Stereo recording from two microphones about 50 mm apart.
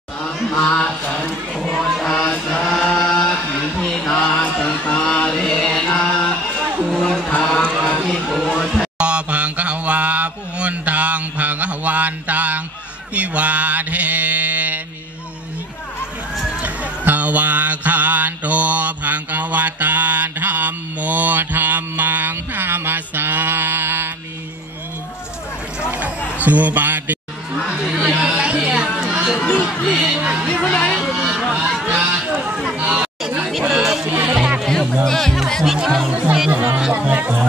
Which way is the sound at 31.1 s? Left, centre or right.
Centre.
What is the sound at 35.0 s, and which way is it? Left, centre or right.
Music, centre.